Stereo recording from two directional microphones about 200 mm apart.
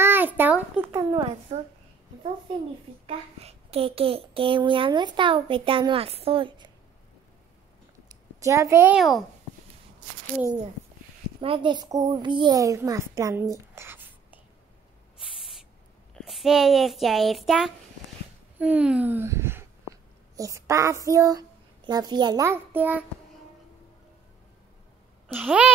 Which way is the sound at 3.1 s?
30° right (ahead or behind).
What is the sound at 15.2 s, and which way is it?
Owl, centre (ahead or behind).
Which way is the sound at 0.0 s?
10° right (ahead or behind).